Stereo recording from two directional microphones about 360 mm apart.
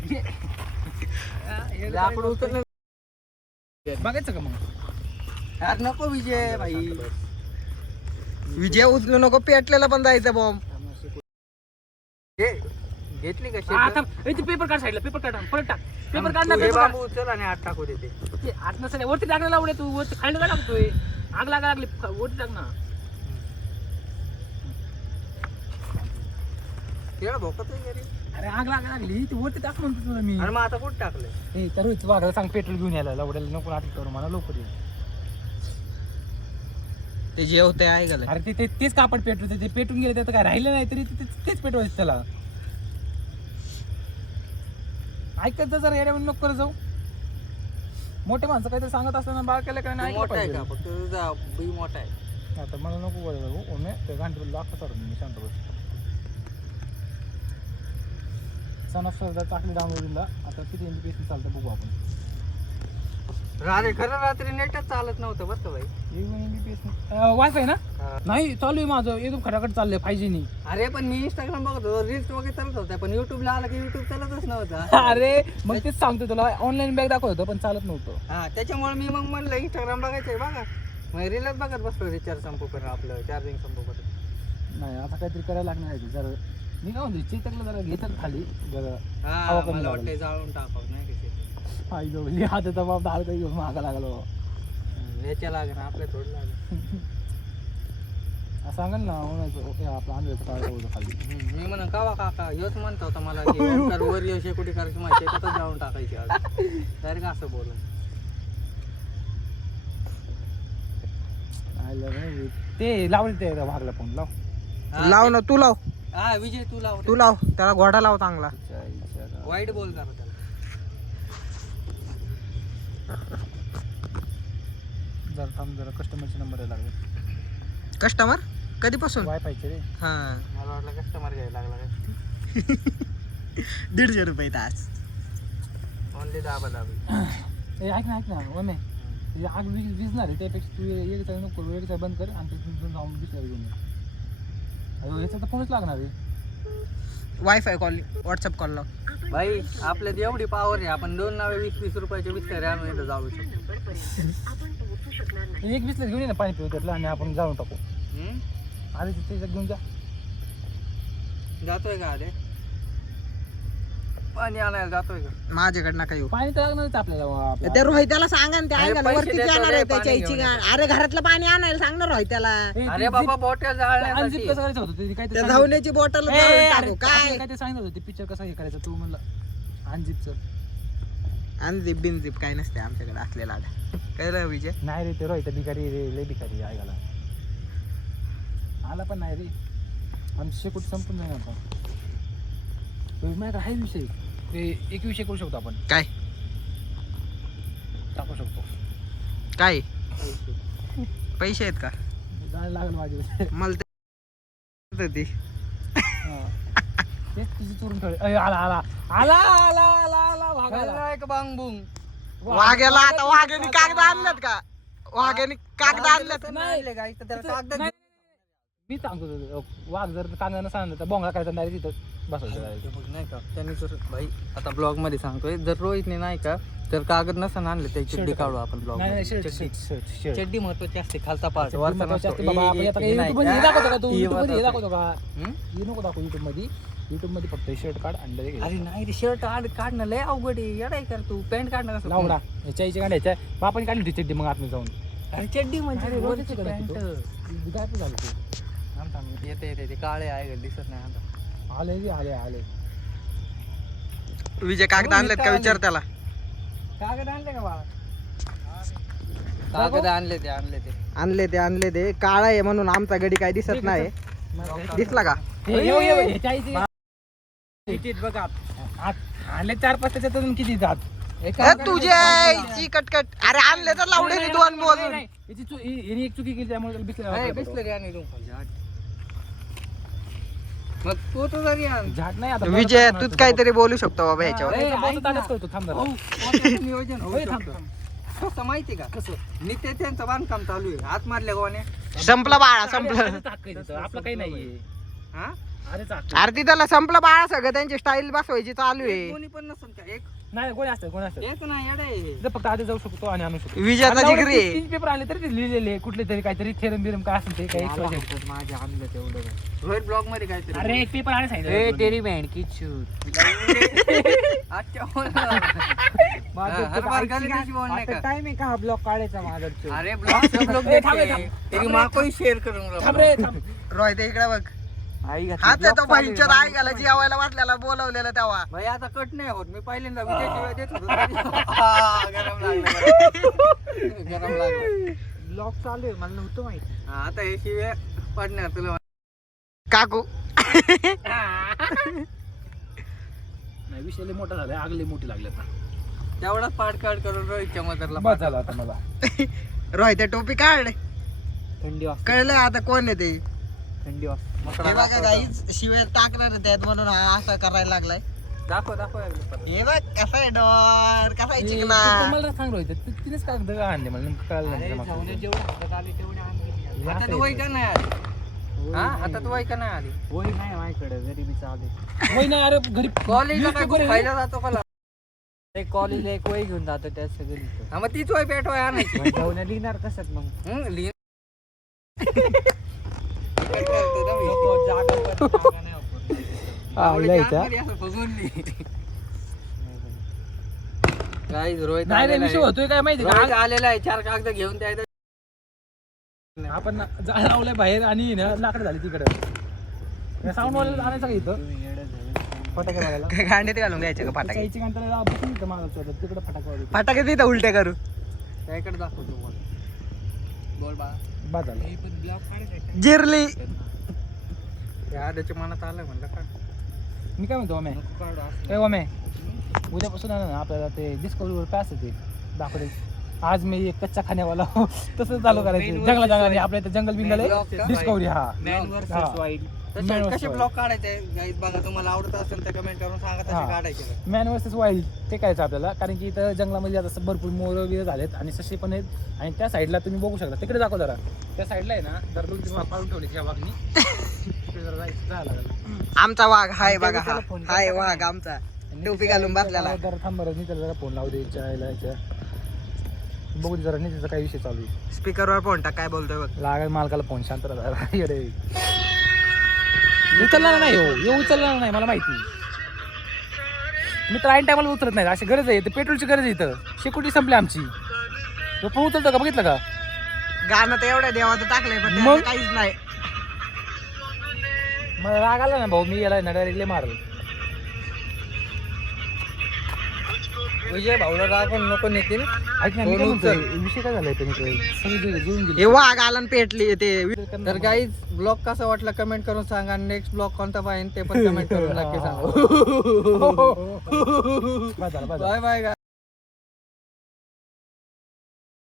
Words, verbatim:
आपण उतरलं बघायचं का मग? यार नको विजय भाई, विजय उचलू नको, पेटलेला पण जायचा बॉम्ब. घेतली का? आता पेपर काढ साईडला, पेपर काढ, परत टाक पेपर काढ ना, पेपर उचल आणि आत टाकू देते. आत नसेल वरती टाकलेला उडे, तू वरती खाली का टाकतोय? आग लागा लागली, वरती टाक ना. अरे आग लागा लागली, ती वरती टाक म्हणतो तुला मी. अरे मग आता कुठं टाकलंय? ए तर वाघाला सांग पेट्रोल घेऊन यायला, लावड्याला नको नाटक करू, मला लवकर ये. ते जेवते आहे का? अरे ते तेच कापड पेटवते, ते पेटून गेले त्याचं काय राहिलं नाही तरी तेच पेटवायचं त्याला. ऐकत जा जरा, येड्या नको करत जाऊ. मोठे माणसं काहीतरी सांगत असताना बाळ केलं काय नाही मोठा आहे का? फक्त तुझा बी मोठा आहे. आता मला नको बोलायला जाऊ, ओमे ते घंटे दाखवतो मी शांत बसतो. सनफ सरदा टाकली डांबोरीला, आता किती एम बी पी एस चालतं बघू आपण. रात्री खरं रात्री नेटच चालत नव्हतं बरं का भाई. एम बी पी एस वायफाय ना? नाही चालू आहे माझं एकदम खटाखट चाललंय फाय जी नी. अरे पण मी इंस्टाग्राम बघत होतो, रील्स वगैरे चालत होत्या, पण युट्यूबला आला की युट्यूब चालतच नव्हता. अरे मग तेच सांगतो तुला, ऑनलाईन बॅग दाखवत होतं पण चालत नव्हतं. हा त्याच्यामुळे मी मग म्हणलं इंस्टाग्राम बघायचंय बघा, मग रीलच बघत बसलो. रिचार्ज संपू कर आपलं, चार्जिंग संपू कर. नाही आता काहीतरी करायला लागणार आहे जरा. मी काय म्हणतो चेतकला जरा घेतात खाली जरा, मला वाटतं जाळून टाकावं नाही का? आई गवली हाताचा बाप दाल काही घेऊन मागा लागलो. याच्या लागेल आपल्या थोडं लागेल सांगेल ना आपला आंध्राचं काळ होतं खाली. मी म्हणा कावा काका हेच म्हणतो होता मला की वर यश कुठे करायची माहिती आहे, त्यातच जाऊन टाकायची आज डायरेक्ट असं बोलून. ते लावले ते भागला फोन लाव लाव ना, तू लाव. हा विजय तू लाव, तू लाव त्याला घोडा लाव चांगला. वाईट बोल जरा त्याला. जरा थांब जरा, कस्टमरचे नंबर लागले. कस्टमर कधीपासून? वायफायचे रे. हा मला वाटलं कस्टमर घ्यायला लागला. दीडशे रुपये तास ओनली दाबा दाबी. ऐक ना ऐक ना ओमे, आग विजणार आहे त्यापेक्षा तू एक चाय नको करू, एक चाय बंद कर आणि तिथून जाऊन दुसऱ्या घेऊन ये. याचा तर फोनच लागणार आहे. वायफाय कॉल व्हॉट्सअप कॉल लाव भाई. आपल्यात एवढी पावर आहे, आपण दोन नावे वीस वीस रुपयाचे बिस्लरी आणून इथं जाऊ शकतो. एक बिस्लरी घेऊन ये ना पाणी पिऊ त्यातलं आणि आपण जाऊन टाकू. अरे तिथे घेऊन जा. जातोय का? अरे पाणी आणायला जातोय का? माझ्याकडे नका येऊ, पाणी तर लागणारच आपल्याला. त्या रोहित्याला सांगा ना, त्या वरती जाणार आहे त्याच्या इच्छी. अरे घरातलं पाणी आणायला सांग ना रोहित्याला. अरे बाबा बॉटल जाळण्यासाठी कसं करायचं होतं ते, काय धावण्याची बॉटल टाकू काय काय ते सांगितलं होतं. पिक्चर कसा हे करायचं तू म्हणलं अनझिपचं. अनझिप बिनझिप काय नसते आमच्याकडे असलेला. कळलं विजय? नाही रे ते रोहित भिकारी रे, लय भिकारी ऐकायला आला पण नाही रे. आमचे कुठं संपून नाही आता. आहे विषय एक विषय करू शकतो आपण. काय टाकू शकतो? काय पैसे आहेत का? जायला लागलं माझे मला ते तुझी चोरून ठेवले. आला आला आला आला आला आला भागायला एक बांगबुंग. वाघ्याला आता वाघ्याने कागद आणल्यात का? वाघ्याने कागद आणल्यात नाही. मी सांगतो वाघ जर कांद्यानं सांगितलं तर बोंगळा करायचा डायरेक्ट तिथं बसायचं नाही का? त्यांनी तर भाई आता ब्लॉग मध्ये सांगतोय, जर रोहितने नाही का तर कागद नसताना आणले त्याची चड्डी काढू आपण ब्लॉग. चड्डी महत्वाची असते, खालचा पार्ट वरचा नसतो. नको दाखव युट्यूब मध्ये. युट्यूब मध्ये फक्त शर्ट काढ आणि डायरेक्ट. अरे नाही रे शर्ट काढणं लय अवघड आहे. येडाय कर तू. पॅन्ट काढणं कसं लावडा याच्या याच्या काढायच्या बापाने काढली होती चड्डी मग आतमध्ये जाऊन. अरे चड्डी म्हणजे पॅन्ट गायब झालं ते. येते येते ते काळे आहे दिसत नाही आता. आले आले आले विजय कागद आणलेत का विचार त्याला. कागद आणले का बाळा? कागद आणले ते आणले ते आणले ते आणले ते काळा आहे म्हणून आमचा गडी काय दिसत नाही. दिसला का? बघा आणले चार पाच त्याच्यातून किती जात तुझ्या कटकट. अरे आणले तर लावडे दोन मोजून एक चुकी केली त्यामुळे मग तो तो जरी झाड नाही आता. विजय तूच काहीतरी बोलू शकतो बाबा ह्याच्यावर. नियोजन कसं माहिती का कसं नित्य त्यांचं बांधकाम चालू आहे. हात मारल्या गोवाने संपला बाळा संपलं आपलं काही नाहीये. हा अरे त्याला संपलं बाळा सगळं त्यांची स्टाईल बसवायची चालू आहे. कोणी पण नसेल का एक नाही कोणी असतं कोणी असतं एक नाही येडे फक्त आधी जाऊ शकतो आणि आणू शकतो. विजयाचा जिगरी तीन पेपर आले तरी ते लिहिलेले कुठले तरी काहीतरी थेरम बिरम काय असेल ते काही माझ्या आणलं तेवढं रोहित ब्लॉग मध्ये काहीतरी. अरे एक पेपर आले सांगितलं ए तेरी बहन की चूत अच्छा माझं टाइम आहे का हा ब्लॉग काढायचा माझा. अरे ब्लॉग सब लोग तेरी मां को ही शेअर करूंगा. थांब रे थांब रोहित इकडे बघ. हा ते तो भाईच्या आई गेला जेवायला वाटल्याला बोलवलेलं तेव्हा भाई आता कट नाही होत. मी पहिल्यांदा विजय शिवाय देत होतो गरम लागलं गरम लागलं ब्लॉग चालू आहे मला नव्हतं माहिती. आता हे शिवाय पडणार तुला काकू नाही विषय मोठा झाला आगले मोठी लागले आता तेवढाच पाठ काढ करून रोहितच्या मदरला बस झाला आता मला. रोहित टोपी काढ थंडी वाजते कळलं आता कोण आहे ते थंडी वाजते. हे बघा गाईज शिवाय टाकणार त्यात म्हणून हा असं करायला लागलाय. दाखव दाखव हे बघ कसा आहे डॉर कसा आहे चिकना. मला सांग रोहित तिनेच कागद आणले मला नेमकं कळलं नाही. जेवढे हातात आले तेवढे आणले. आता तू वय का नाही आली. हा आता तू वय का नाही आली. वय नाही माझ्याकडे गरीबीचा आले वय नाही. अरे घरी कॉलेजला काय खायला जातो का एक कॉलेजला एक वय घेऊन जातो त्यात सगळं. हा मग तीच वय पेट वय आणायची घेऊन लिहिणार कसं मग लिह होतोय काय माहिती आलेला आहे चार कागद घेऊन त्या आपण लावलंय बाहेर आणि लाकडं झाली तिकडे साऊंड वाला आणायचं का इथं फटाके मारायला गांडीत घालून घ्यायचे का फटाके तिकडे फटाके फटाके तिथं उलटे करू त्याकडे दाखवतो बोल बा जिरली आद्याच्या मनात आलं म्हणलं का मी काय म्हणतो ओमे ए ओमे उद्यापासून आपल्याला ते डिस्कवरीवर पॅस येते दाखवले. आज मी एक कच्चा खाण्यावाला तसंच चालू करायचं जंगला जंगलाने आपल्या इथं जंगल बिंगल आहे डिस्कवरी. हा कसे ब्लॉग काढायचे गाईज बघा तुम्हाला आवडत असेल तर कमेंट करून सांगा तसे काढायचे. मॅन वर्सेस वाईल्ड ते कायचं आपल्याला कारण की इथं जंगलामध्ये आता भरपूर मोर वगैरे झालेत आणि ससे पण आहेत आणि त्या साईडला तुम्ही बघू शकता तिकडे दाखव जरा त्या साईडला आहे ना जर दोन तीन पाळून ठेवले त्या वाघनी तिकडे जरा जायला लागलं. आमचा वाघ हाय बघा हाय वाघ आमचा टोपी घालून बसलेला. जरा थांब बरं मी त्याला जरा फोन लावू द्यायच्या बघू जरा नाही त्याचा काही विषय चालू आहे. स्पीकरवर फोन टाक काय बोलतोय बघ लागेल मालकाला फोन शांत राहा. अरे उचलणार नाही हो हे उचलणार नाही मला माहिती. मी तर ऐन टायमाला उतरत नाही अशी गरज आहे पेट्रोलची गरज आहे इथं सिक्युरिटी संपली आमची. तो पण उचलतो का बघितलं का गाणं तर एवढ्या देवाचं टाकलंय पण काहीच नाही. मला राग आला ना भाऊ मी याला डायरेक्टली मारल. विजय भाऊला राग नको नेतील विषय काय झालाय त्यांनी वाघ आला पेटली ते. तर गाईज ब्लॉग कसा वाटला कमेंट करून सांगा. नेक्स्ट ब्लॉग कोणता पाहिजे ते पण कमेंट करून नक्की सांगा. Bye bye.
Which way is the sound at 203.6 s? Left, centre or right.
Centre.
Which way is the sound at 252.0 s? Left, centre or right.
Right.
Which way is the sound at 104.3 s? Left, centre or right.
Centre.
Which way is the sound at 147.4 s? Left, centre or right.
Centre.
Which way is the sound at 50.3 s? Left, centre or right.
Centre.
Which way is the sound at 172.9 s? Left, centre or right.
Centre.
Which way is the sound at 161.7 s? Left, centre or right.
Centre.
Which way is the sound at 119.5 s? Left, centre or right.
Centre.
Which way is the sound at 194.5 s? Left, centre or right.
Centre.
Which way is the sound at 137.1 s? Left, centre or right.
Centre.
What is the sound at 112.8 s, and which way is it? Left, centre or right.
Speech, centre.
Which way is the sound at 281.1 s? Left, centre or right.
Centre.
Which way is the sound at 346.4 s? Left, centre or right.
Centre.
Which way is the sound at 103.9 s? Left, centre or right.
Centre.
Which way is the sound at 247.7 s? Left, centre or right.
Centre.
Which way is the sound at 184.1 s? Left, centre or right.
Centre.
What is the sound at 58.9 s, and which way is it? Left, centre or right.
Speech, centre.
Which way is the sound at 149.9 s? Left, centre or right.
Centre.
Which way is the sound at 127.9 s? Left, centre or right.
Centre.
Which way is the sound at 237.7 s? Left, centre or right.
Centre.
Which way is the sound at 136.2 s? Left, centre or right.
Centre.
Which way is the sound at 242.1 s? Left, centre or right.
Centre.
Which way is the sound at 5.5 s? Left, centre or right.
Centre.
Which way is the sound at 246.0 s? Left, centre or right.
Centre.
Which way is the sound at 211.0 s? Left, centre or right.
Centre.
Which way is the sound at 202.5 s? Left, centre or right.
Centre.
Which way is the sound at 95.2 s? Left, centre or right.
Centre.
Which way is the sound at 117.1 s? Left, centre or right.
Centre.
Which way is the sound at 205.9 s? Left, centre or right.
Centre.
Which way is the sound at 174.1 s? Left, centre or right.
Centre.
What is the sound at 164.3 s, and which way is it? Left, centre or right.
Speech, centre.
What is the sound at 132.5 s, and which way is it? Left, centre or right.
Speech, centre.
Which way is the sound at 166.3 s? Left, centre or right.
Centre.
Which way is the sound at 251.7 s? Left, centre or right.
Centre.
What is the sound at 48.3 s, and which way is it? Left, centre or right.
Speech, centre.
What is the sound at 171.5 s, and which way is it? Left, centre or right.
Speech, left.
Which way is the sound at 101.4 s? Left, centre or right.
Left.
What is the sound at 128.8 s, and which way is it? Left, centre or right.
Speech, centre.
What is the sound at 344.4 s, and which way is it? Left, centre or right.
Speech, centre.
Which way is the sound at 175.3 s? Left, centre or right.
Left.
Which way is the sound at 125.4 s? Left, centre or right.
Centre.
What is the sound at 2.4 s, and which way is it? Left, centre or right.
Speech, centre.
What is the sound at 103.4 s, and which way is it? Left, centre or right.
Speech, centre.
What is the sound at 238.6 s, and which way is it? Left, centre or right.
Speech, centre.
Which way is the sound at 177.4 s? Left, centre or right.
Centre.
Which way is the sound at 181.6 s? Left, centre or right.
Left.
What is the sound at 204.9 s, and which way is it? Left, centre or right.
Speech, centre.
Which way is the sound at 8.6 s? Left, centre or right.
Centre.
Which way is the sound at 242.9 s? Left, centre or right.
Centre.